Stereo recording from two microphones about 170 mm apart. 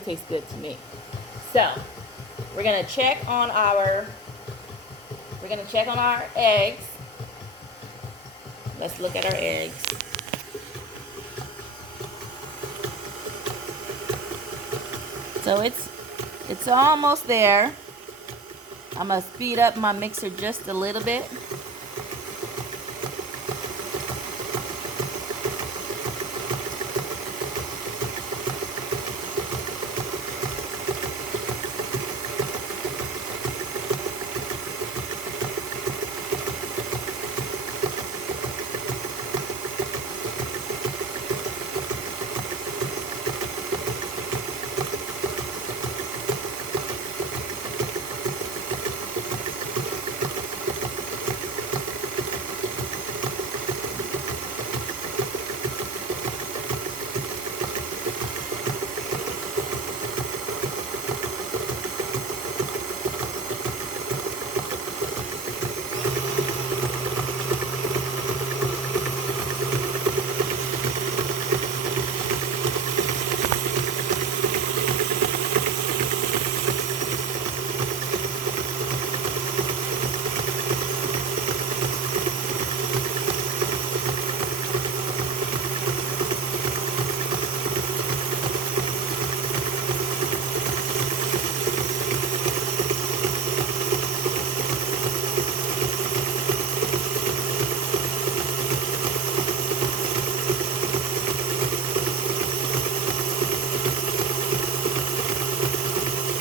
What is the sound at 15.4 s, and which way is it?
Speech, 30° right (ahead or behind).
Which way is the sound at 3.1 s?
55° right (ahead or behind).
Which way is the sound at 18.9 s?
20° right (ahead or behind).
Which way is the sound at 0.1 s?
30° left (ahead or behind).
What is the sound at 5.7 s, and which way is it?
A woman's voice, 60° right (ahead or behind).